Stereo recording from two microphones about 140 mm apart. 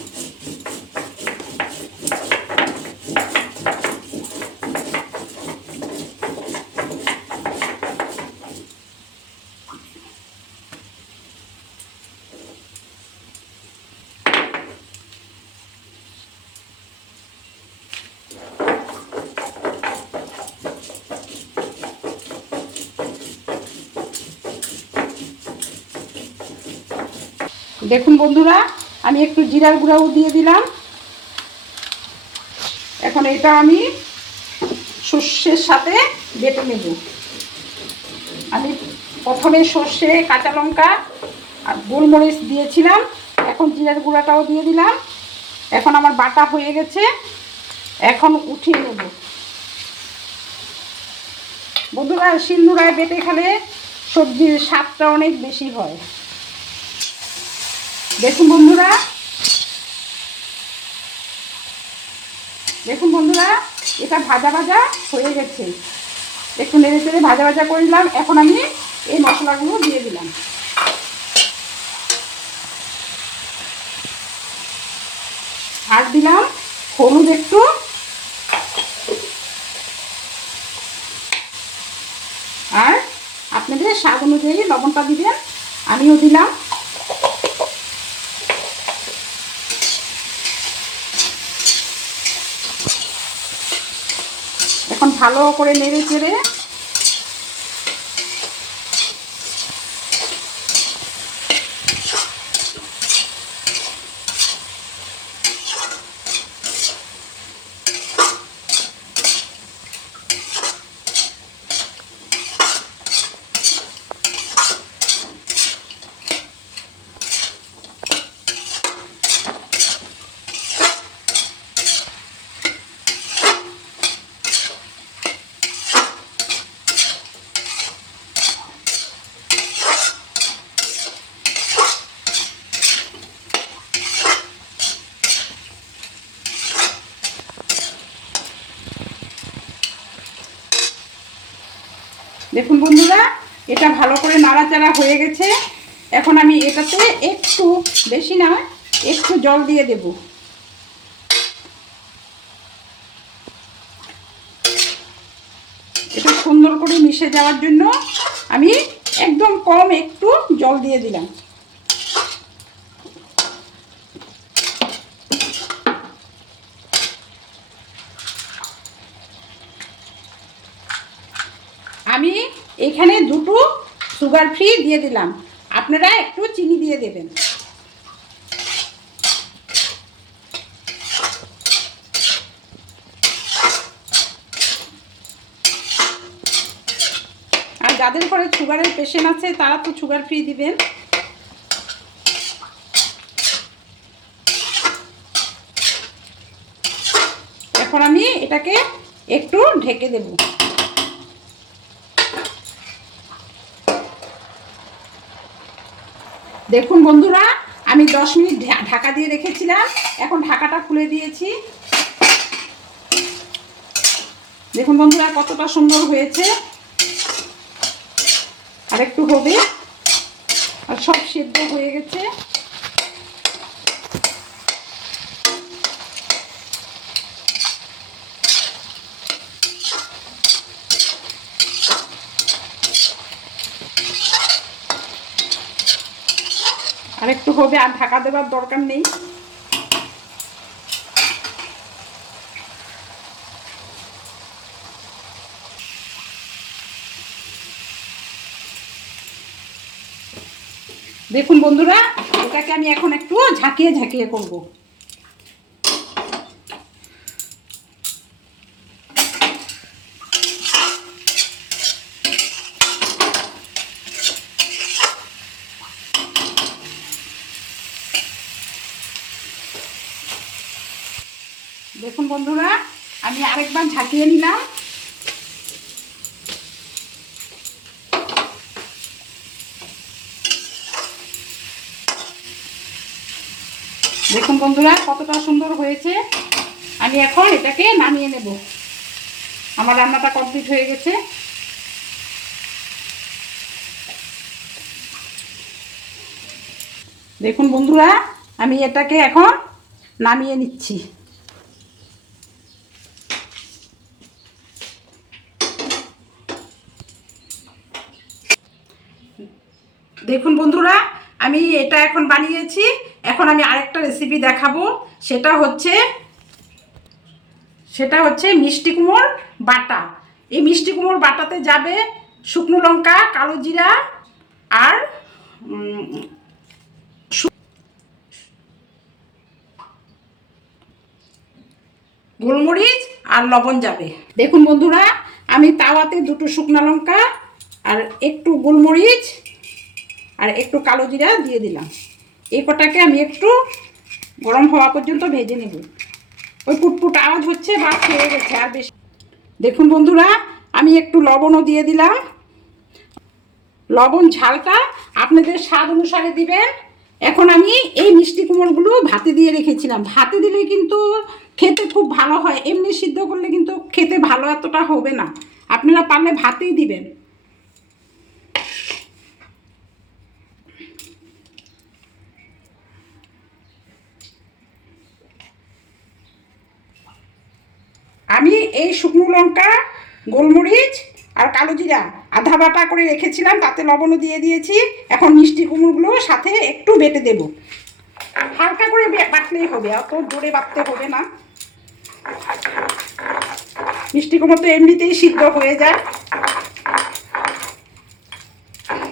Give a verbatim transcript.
দেখুন বন্ধুরা, আমি একটু জিরার গুঁড়াও দিয়ে দিলাম। এখন এটা আমি সর্ষের সাথে বেটে নেব। আমি প্রথমে সর্ষে, কাঁচা লঙ্কা আর গোলমরিচ দিয়েছিলাম, এখন জিরার গুঁড়াটাও দিয়ে দিলাম। এখন আমার বাটা হয়ে গেছে, এখন উঠিয়ে নেব। বন্ধুরা, শিলনোড়ায় বেটে খেলে সবজির স্বাদটা অনেক বেশি হয়। দেখুন বন্ধুরা, দেখুন বন্ধুরা এটা ভাজা ভাজা হয়ে গেছে। একটু নেড়ে চেড়ে ভাজা ভাজা করে দিলাম। এখন আমি এই মশলাগুলো দিয়ে দিলাম। আর দিলাম হলুদ একটু, আর আপনাদের স্বাদ অনুযায়ী লবণটা দিবেন, আমিও দিলাম। এখন ভালো করে নেড়ে চেড়ে দেখুন বন্ধুরা এটা ভালো করে নাড়াচাড়া হয়ে গেছে। এখন আমি এটাতে একটু, বেশি না, একটু জল দিয়ে দেব। এটা সুন্দর করে মিশে যাওয়ার জন্য আমি একদম কম একটু জল দিয়ে দিলাম। আমি এখানে দুটো সুগার ফ্রি দিয়ে দিলাম, আপনারা একটু চিনি দিয়ে দেবেন। আর যাদের ঘরে সুগারের পেশেন্ট আছে তারা তো সুগার ফ্রি দিবেন। এখন আমি এটাকে একটু ঢেকে দেব। দেখুন বন্ধুরা, আমি দশ মিনিট ঢাকা দিয়ে রেখেছিলাম, এখন ঢাকাটা খুলে দিয়েছি। দেখুন বন্ধুরা কতটা সুন্দর হয়েছে। আর একটু হবে, আর সব সেদ্ধ হয়ে গেছে। আর একটু হবে, আর ঢাকা দেওয়ার দরকার নেই। দেখুন বন্ধুরা, এটাকে আমি এখন একটু ঝাঁকিয়ে ঝাঁকিয়ে করব। দেখুন বন্ধুরা, আমি আরেকবার ঝাঁকিয়ে নিলাম। দেখুন বন্ধুরা কতটা সুন্দর হয়েছে। আমি এখন এটাকে নামিয়ে নেব। আমার রান্নাটা কমপ্লিট হয়ে গেছে। দেখুন বন্ধুরা, আমি এটাকে এখন নামিয়ে নিচ্ছি। দেখুন বন্ধুরা, আমি এটা এখন বানিয়েছি। এখন আমি আরেকটা রেসিপি দেখাবো। সেটা হচ্ছে সেটা হচ্ছে মিষ্টি কুমড়োর বাটা। এই মিষ্টি কুমড়োর বাটাতে যাবে শুকনো লঙ্কা, কালো জিরা আর গোলমরিচ আর লবণ যাবে। দেখুন বন্ধুরা, আমি তাওয়াতে দুটো শুকনো লঙ্কা আর একটু গোলমরিচ আর একটু কালো জিরা দিয়ে দিলাম। এই কটাকে আমি একটু গরম হওয়া পর্যন্ত ভেজে নেব। ওই পুটপুট আওয়াজ হচ্ছে, ভাত হয়ে গেছে আর বেশি। দেখুন বন্ধুরা, আমি একটু লবণও দিয়ে দিলাম। লবণ ঝালটা আপনাদের স্বাদ অনুসারে দিবেন। এখন আমি এই মিষ্টি কুমড়োগুলো ভাতে দিয়ে রেখেছিলাম। ভাতে দিলে কিন্তু খেতে খুব ভালো হয়, এমনি সিদ্ধ করলে কিন্তু খেতে ভালো এতটা হবে না। আপনারা পারলে ভাতেই দিবেন। আমি এই শুকনো লঙ্কা, গোলমরিচ আর কালো জিরা আধা বাটা করে রেখেছিলাম, তাতে লবণও দিয়ে দিয়েছি। এখন মিষ্টি কুমড়োগুলো সাথে একটু বেটে দেব। হালকা করে বাটলেই হবে, অত জোরে বাটতে হবে না। মিষ্টি কুমড়ো তো এমনিতেই সিদ্ধ হয়ে যায়।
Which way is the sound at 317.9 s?
25° left (ahead or behind).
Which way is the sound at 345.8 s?
20° left (ahead or behind).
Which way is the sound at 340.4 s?
70° right (ahead or behind).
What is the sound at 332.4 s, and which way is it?
A woman's voice, 25° left (ahead or behind).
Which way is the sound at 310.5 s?
20° left (ahead or behind).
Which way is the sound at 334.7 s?
70° right (ahead or behind).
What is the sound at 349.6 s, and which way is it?
A woman's voice, 45° right (ahead or behind).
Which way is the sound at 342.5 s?
65° right (ahead or behind).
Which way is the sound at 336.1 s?
75° right (ahead or behind).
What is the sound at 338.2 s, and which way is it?
A woman's voice, 60° right (ahead or behind).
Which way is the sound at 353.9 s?
45° right (ahead or behind).